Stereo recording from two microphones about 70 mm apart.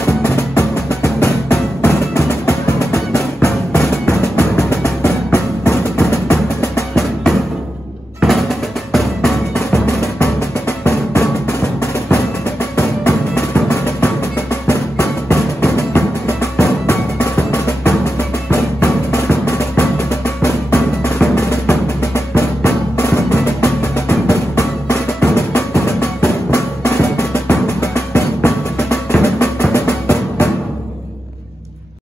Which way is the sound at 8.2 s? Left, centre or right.
Centre.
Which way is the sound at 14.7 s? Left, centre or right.
Left.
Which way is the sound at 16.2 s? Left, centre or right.
Left.